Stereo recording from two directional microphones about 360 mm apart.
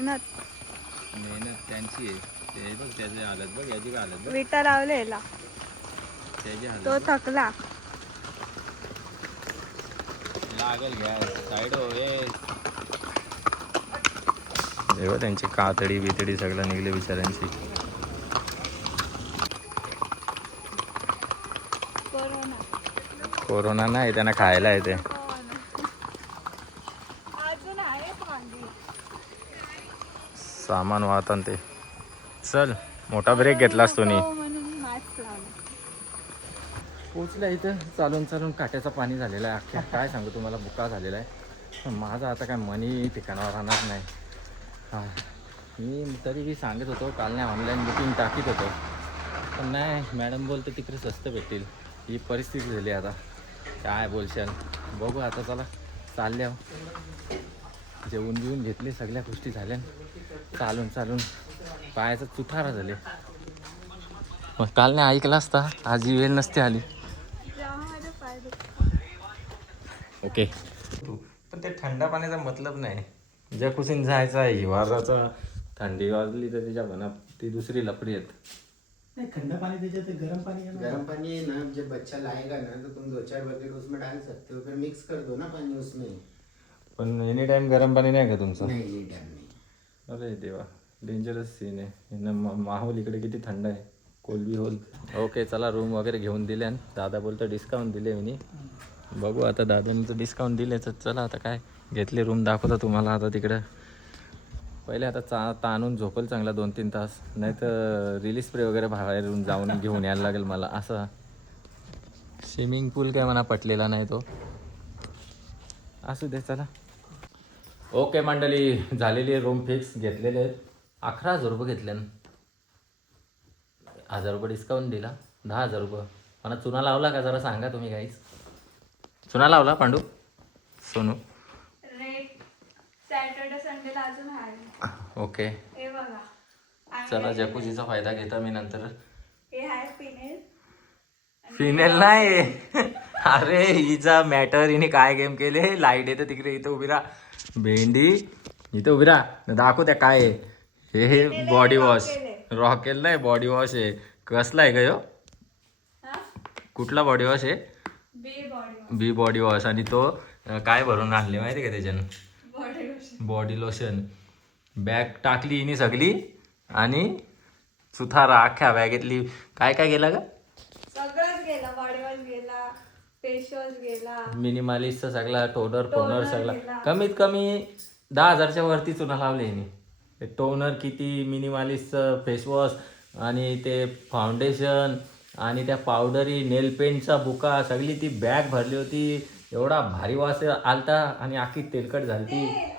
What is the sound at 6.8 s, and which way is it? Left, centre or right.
Speech, centre.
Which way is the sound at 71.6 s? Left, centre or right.
Centre.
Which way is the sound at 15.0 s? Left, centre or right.
Centre.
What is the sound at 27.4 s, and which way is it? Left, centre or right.
Clip-clop, centre.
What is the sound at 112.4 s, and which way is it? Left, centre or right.
Speech, centre.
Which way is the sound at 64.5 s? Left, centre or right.
Centre.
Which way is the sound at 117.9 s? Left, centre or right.
Centre.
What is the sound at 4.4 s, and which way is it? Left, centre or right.
Speech, centre.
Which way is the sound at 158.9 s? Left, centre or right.
Centre.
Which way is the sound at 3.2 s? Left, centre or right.
Right.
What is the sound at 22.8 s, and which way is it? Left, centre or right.
Clip-clop, right.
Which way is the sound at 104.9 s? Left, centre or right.
Centre.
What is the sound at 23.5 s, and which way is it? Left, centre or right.
Speech, centre.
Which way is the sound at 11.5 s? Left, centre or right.
Centre.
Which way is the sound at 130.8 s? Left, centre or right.
Centre.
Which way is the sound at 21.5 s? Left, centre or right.
Right.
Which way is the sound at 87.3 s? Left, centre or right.
Centre.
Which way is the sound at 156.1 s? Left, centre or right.
Centre.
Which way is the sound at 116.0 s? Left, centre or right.
Centre.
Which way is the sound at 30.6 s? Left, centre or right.
Centre.